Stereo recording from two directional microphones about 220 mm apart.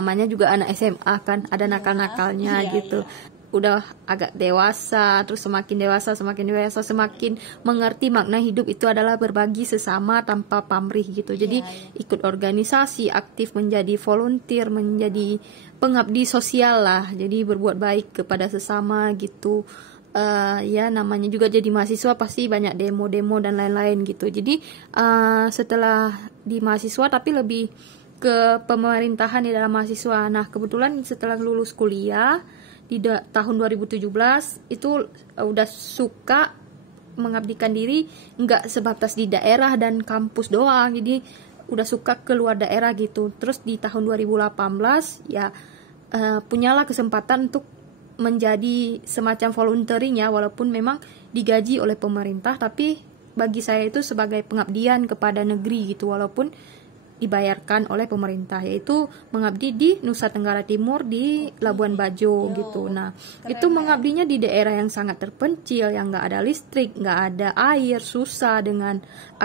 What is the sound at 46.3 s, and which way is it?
Speech, 50° right (ahead or behind).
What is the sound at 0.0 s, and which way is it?
A woman's voice, 50° right (ahead or behind).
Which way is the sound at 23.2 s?
50° right (ahead or behind).